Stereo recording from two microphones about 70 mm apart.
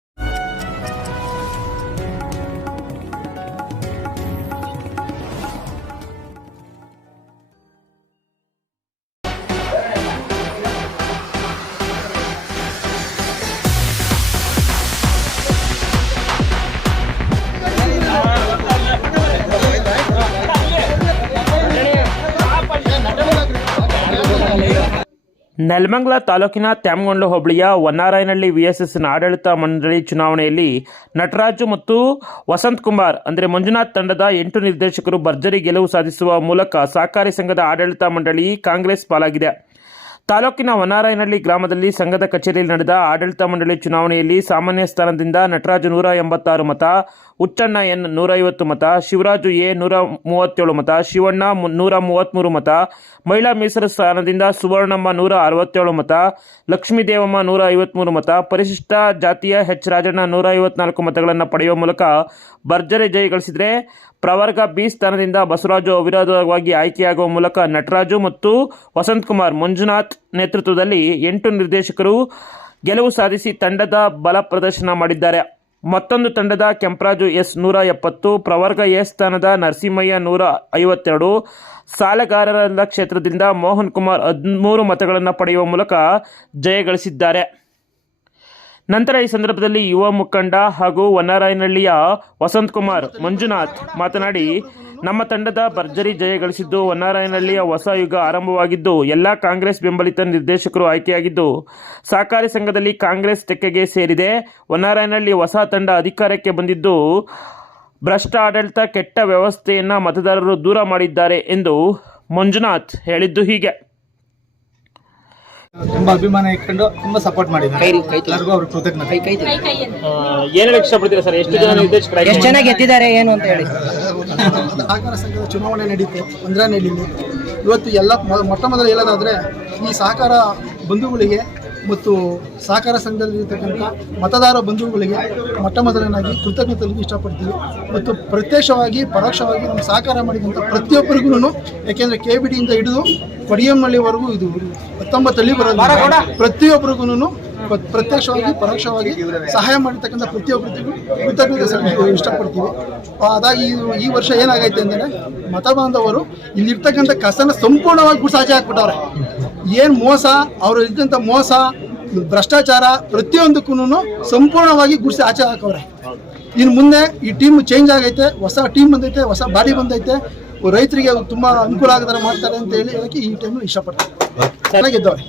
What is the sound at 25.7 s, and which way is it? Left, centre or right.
Speech, left.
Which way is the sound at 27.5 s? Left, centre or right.
Left.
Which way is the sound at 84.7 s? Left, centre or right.
Left.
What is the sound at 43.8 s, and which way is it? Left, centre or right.
A man's voice, left.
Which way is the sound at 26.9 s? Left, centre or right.
Left.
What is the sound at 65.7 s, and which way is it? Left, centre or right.
A man's voice, left.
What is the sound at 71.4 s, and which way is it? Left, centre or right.
A man's voice, left.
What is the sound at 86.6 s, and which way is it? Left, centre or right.
Speech, centre.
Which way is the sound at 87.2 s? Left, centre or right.
Left.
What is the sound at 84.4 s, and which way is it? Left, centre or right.
A man's voice, left.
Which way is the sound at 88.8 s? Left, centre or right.
Left.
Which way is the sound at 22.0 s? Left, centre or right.
Centre.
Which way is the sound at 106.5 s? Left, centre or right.
Left.